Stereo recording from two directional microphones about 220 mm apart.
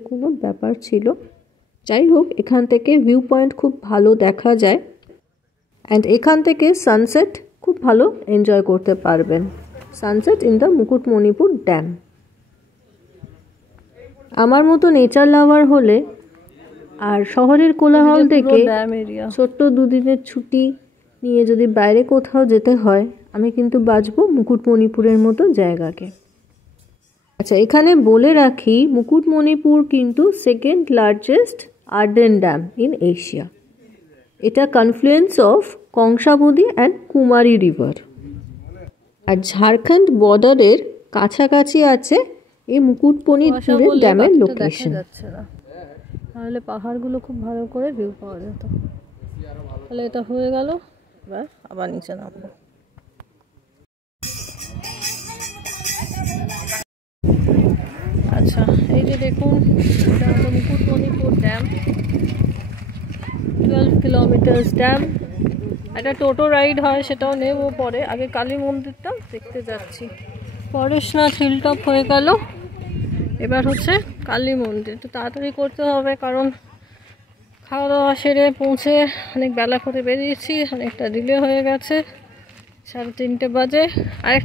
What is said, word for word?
কোনো ব্যাপার ছিল। যাই হোক, এখান থেকে ভিউ পয়েন্ট খুব ভালো দেখা যায় অ্যান্ড এখান থেকে সানসেট খুব ভালো এনজয় করতে পারবেন। Sunset in the Mukutmanipur dam. আমার মতো নেচার লাভার হলে আর শহরের কোলাহল থেকে ছোট্ট দুদিনের ছুটি নিয়ে যদি বাইরে কোথাও যেতে হয়, আমি কিন্তু বাছবো মুকুটমণিপুরের মতো জায়গাকে। আচ্ছা, এখানে বলে রাখি মুকুটমণিপুর কিন্তু second largest Arden dam in Asia. এটা confluence of Kangsabati and Kumari river. আর ঝাড়খণ্ড বর্ডারের কাছাকাছি আছে এই মুকুটমণিপুরের ড্যামের লোকেশন। তাহলে পাহাড়গুলো খুব ভালো করে ভিউ পাওয়া যেত। তাহলে এটা হয়ে গেল, এবার আবার নিচে নামবো। আচ্ছা, এই যে দেখুন, এটা হলো Mukutmanipur dam, twelve kilometres dam. একটা টোটো রাইড হয়, সেটাও নেবো পরে। আগে কালী মন্দিরটা দেখতে যাচ্ছি। পরেশনাথ হিলটপ হয়ে গেল, এবার হচ্ছে কালী মন্দির। তো তাড়াতাড়ি করতে হবে, কারণ খাওয়া দাওয়া সেরে পৌঁছে অনেক বেলা করে বেরিয়েছি, অনেকটা ডিলে হয়ে গেছে, সাড়ে তিনটে বাজে। আর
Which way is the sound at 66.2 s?
20° left (ahead or behind).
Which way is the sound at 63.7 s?
20° left (ahead or behind).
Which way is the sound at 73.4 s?
15° left (ahead or behind).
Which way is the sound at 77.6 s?
15° left (ahead or behind).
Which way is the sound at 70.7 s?
30° left (ahead or behind).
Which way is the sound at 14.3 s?
20° left (ahead or behind).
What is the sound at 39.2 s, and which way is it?
Speech, 20° left (ahead or behind).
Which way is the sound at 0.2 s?
15° left (ahead or behind).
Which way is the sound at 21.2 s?
10° left (ahead or behind).